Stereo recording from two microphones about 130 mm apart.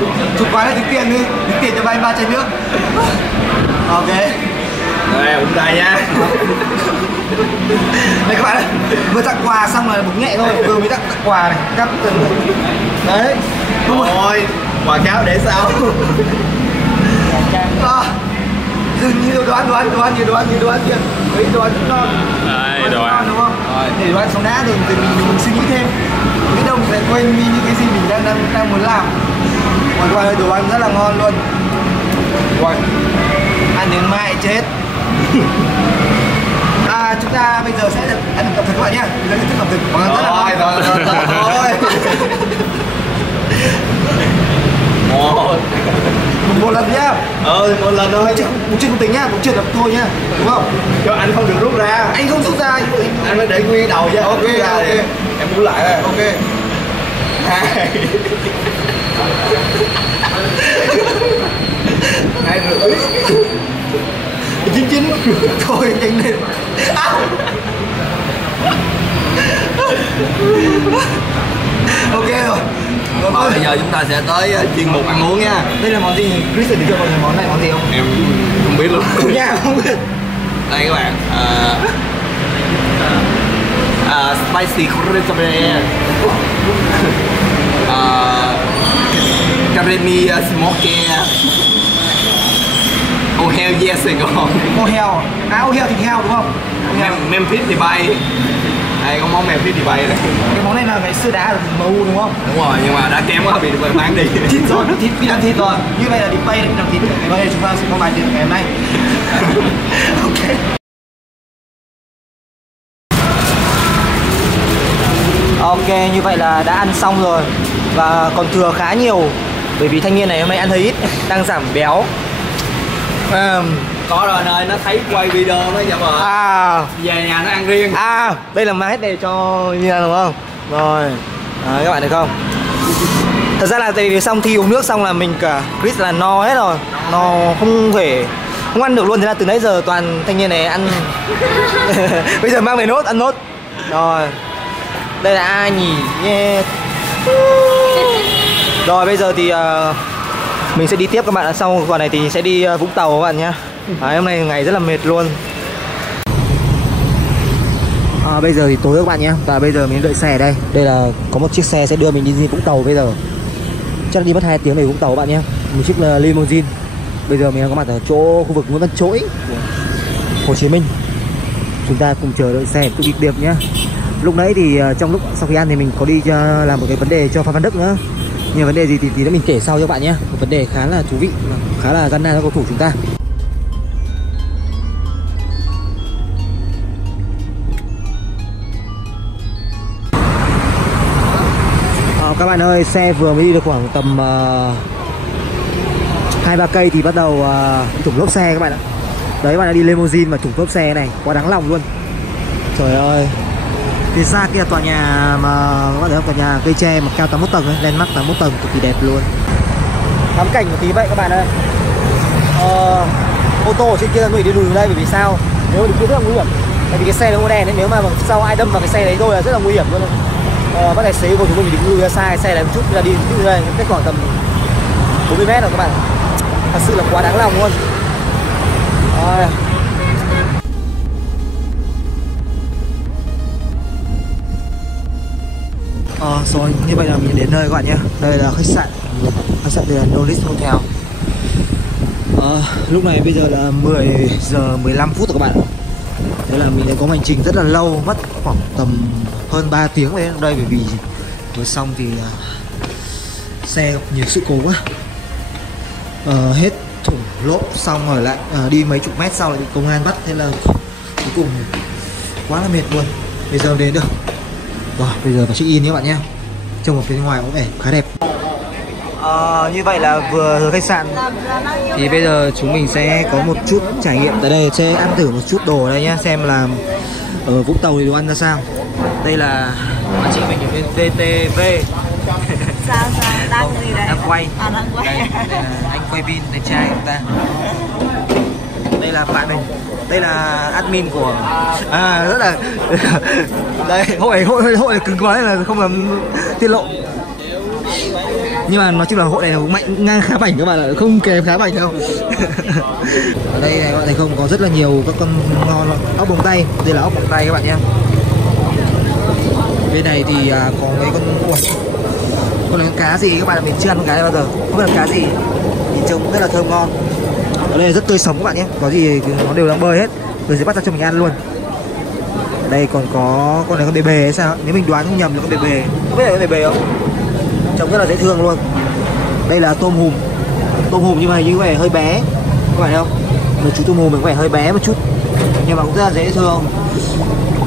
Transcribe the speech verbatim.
Chụp quái là tính tiền đi, tính tiền cho ba anh ba chai nước. Ok. Đây, uống tay nha. Đây các bạn ơi, vừa tặng quà xong là búng nhẹ thôi, vừa mới tặng, tặng quà này, cắt từng. Đấy. Thôi, quảng cáo để sao? À, dường như đồ ăn, đồ ăn, đồ ăn, đồ ăn, đồ ăn kìa. Đấy, đồ ăn ngon. Đấy, đồ ăn đúng không? Rồi. Để đồ ăn sống đã rồi thì mình, mình suy nghĩ thêm. Biết đâu mình sẽ quên đi những cái gì mình đang, đang, đang muốn làm. Ngoài qua đây đồ ăn rất là ngon luôn. Wow. Ăn đến mai chết. À, chúng ta bây giờ sẽ được ăn ẩm thực các bạn nhé. Chúng ta sẽ thức ẩm thực món ăn rất là ngon. Rồi, rồi, rồi, rồi. Một một lần nhá. Ờ, một lần thôi. Một chuyện một tính nhá, một chuyện là thôi nhá, đúng không? Cho anh không được rút ra. Anh không rút ra. Anh, anh phải để nguyên đầu ra. Ok, ra ok. Để em muốn lại đây. Ok. Hai. Hai rưỡi. Chín chín. Thôi nhanh lên. Ok rồi. Rồi bây giờ chúng ta sẽ tới chuyên mục ăn uống nha. Đây là món gì? Chris sẽ cho mọi người món này món gì không? Em không biết luôn. Không nha, không biết. Đây các bạn. À, à, spicy curry à, Caremi smoke. Oh hell yes Sài Gòn. Oh hell. À oh hell thịt heo đúng không? Mem Memphis thì bay. Đây có món Memphis thì bay này. Cái món này là ngày xưa đá ở em u đúng không? Đúng rồi, nhưng mà đã kém quá bị bán đi. Thịt rồi, nước thịt, ăn thịt rồi. Như vậy là đi bay làm thịt. Ngày bây giờ chúng ta sẽ có bài tiền ngày hôm nay. Ok. Ok, như vậy là đã ăn xong rồi. Và còn thừa khá nhiều. Bởi vì thanh niên này hôm nay ăn hơi ít, đang giảm béo. Um, có rồi nơi nó thấy quay video nó giờ mà à, về nhà nó ăn riêng. À đây là máy để cho như nào đúng không? Rồi đấy, các bạn thấy không? Thật ra là từ xong thi uống nước xong là mình cả Chris là no hết rồi, no không thể không ăn được luôn. Thế là từ nãy giờ toàn thanh niên này ăn. Bây giờ mang về nốt ăn nốt. Rồi đây là ai nhỉ? Yeah. Rồi bây giờ thì uh, mình sẽ đi tiếp các bạn. Sau quả này thì sẽ đi uh, Vũng Tàu các bạn nhé. Đấy, hôm nay ngày rất là mệt luôn. À, bây giờ thì tối các bạn nhé. Và bây giờ mình đợi xe ở đây. Đây là có một chiếc xe sẽ đưa mình đi Vũng Tàu bây giờ. Chắc là đi mất hai tiếng để Vũng Tàu các bạn nhé. Một chiếc uh, limousine. Bây giờ mình đang có mặt ở chỗ khu vực Nguyễn Văn Chỗi của Hồ Chí Minh. Chúng ta cùng chờ đợi xe tự đi điệp nhé. Lúc nãy thì uh, trong lúc sau khi ăn thì mình có đi uh, làm một cái vấn đề cho Phan Văn Đức nữa. Nhưng vấn đề gì thì tí nữa mình kể sau cho các bạn nhé. Một vấn đề khá là thú vị, khá là gian nan cho cầu thủ chúng ta. À, các bạn ơi, xe vừa mới đi được khoảng tầm hai ba cây thì bắt đầu uh, thủng lốp xe các bạn ạ. Đấy, bạn đã đi limousine mà thủng lốp xe này, quá đáng lòng luôn. Trời ơi. Phía xa kia tòa nhà mà các bạn thấy không, tòa nhà cây tre mà cao tám mươi mốt tầng ấy, landmark tám mươi mốt tầng, cực kỳ đẹp luôn. Ngắm cảnh một tí vậy các bạn ơi. Ờ, ô tô ở trên kia mình đi lùi đây, bởi vì sao? Nếu mà đi kia rất là nguy hiểm. Tại vì cái xe nó có đèn ấy, nếu mà sau ai đâm vào cái xe đấy thôi là rất là nguy hiểm luôn. Ờ, bác tài xế của chúng mình đi lùi ra xa cái xe này một chút, là đi từ đây cách khoảng tầm bốn mươi mét rồi các bạn. Thật sự là quá đáng lòng luôn. Rồi. Ờ, rồi như vậy là mình đến nơi các bạn nhé. Đây là khách sạn, khách sạn đây là Knowledge Hotel. Ờ, lúc này bây giờ là mười giờ mười lăm phút rồi các bạn. Thế là mình đã có hành trình rất là lâu, mất khoảng tầm hơn ba tiếng đến đây, bởi vì vừa xong thì uh, xe gặp nhiều sự cố quá. Uh, hết thủng lốp xong rồi lại uh, đi mấy chục mét sau lại bị công an bắt, thế là cuối cùng quá là mệt luôn. Bây giờ đến được. Wow, bây giờ phải check in nhé các bạn nhé. Trông ở phía ngoài cũng vẻ khá đẹp. Uh, như vậy là vừa rời khách sạn thì bây giờ chúng mình sẽ có một chút trải nghiệm tại đây, sẽ ăn thử một chút đồ ở đây nhá, xem là ở Vũng Tàu thì đồ ăn ra sao. Đây là anh chị mình ở bên vê tê vê. Sao sao? Đang gì đây? Đang quay. À, đang quay. Đây, đây là anh quay pin, đây trai chúng ta. Đây là bạn mình. Đây là admin của à rất là đây hội hội hội cứng quá là không làm tiết lộ. Nhưng mà nói chung là hội này là mạnh ngang khá bảnh các bạn ạ, không kém khá bảnh đâu. Ở đây này các bạn thấy không, có rất là nhiều các con ngon ốc bông tay. Đây là ốc bông tay các bạn nhé. Bên này thì à, có mấy con ui, con này con cá gì các bạn ạ, mình chưa ăn con cá này bao giờ, không biết là cá gì, nhìn trông rất là thơm ngon. Ở đây rất tươi sống các bạn nhé, có gì nó đều đang bơi hết, rồi sẽ bắt ra cho mình ăn luôn. Ở đây còn có con này con bề bề hay sao, nếu mình đoán không nhầm là con bề bề, không biết là con bề bề không, trông rất là dễ thương luôn. Đây là tôm hùm, tôm hùm nhưng mà như vậy hơi bé các bạn thấy không, một chú tôm hùm mình có vẻ hơi bé một chút nhưng mà cũng rất là dễ thương.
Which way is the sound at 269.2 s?
10° left (ahead or behind).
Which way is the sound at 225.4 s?
5° right (ahead or behind).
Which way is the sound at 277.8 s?
35° left (ahead or behind).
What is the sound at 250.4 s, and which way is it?
Speech, 5° left (ahead or behind).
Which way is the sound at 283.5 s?
10° left (ahead or behind).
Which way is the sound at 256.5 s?
40° left (ahead or behind).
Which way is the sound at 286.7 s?
15° left (ahead or behind).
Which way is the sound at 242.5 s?
40° left (ahead or behind).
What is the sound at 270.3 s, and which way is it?
Speech, 10° left (ahead or behind).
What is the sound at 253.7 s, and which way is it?
Speech, 35° left (ahead or behind).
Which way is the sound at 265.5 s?
30° left (ahead or behind).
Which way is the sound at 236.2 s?
10° left (ahead or behind).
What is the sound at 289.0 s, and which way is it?
Speech, 25° left (ahead or behind).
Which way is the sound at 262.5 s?
15° left (ahead or behind).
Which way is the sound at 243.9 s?
20° left (ahead or behind).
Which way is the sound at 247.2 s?
25° left (ahead or behind).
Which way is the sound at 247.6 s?
25° left (ahead or behind).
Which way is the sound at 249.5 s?
30° left (ahead or behind).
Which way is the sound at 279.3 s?
15° left (ahead or behind).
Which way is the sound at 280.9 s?
15° left (ahead or behind).